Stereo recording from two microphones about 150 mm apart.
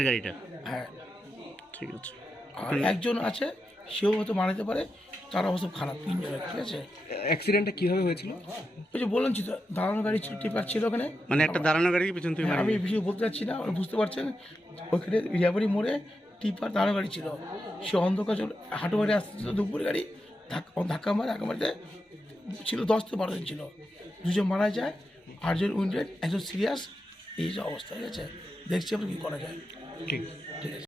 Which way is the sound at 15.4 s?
10° left (ahead or behind).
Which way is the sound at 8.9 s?
10° left (ahead or behind).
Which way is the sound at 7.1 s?
90° left.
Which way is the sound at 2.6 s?
5° left (ahead or behind).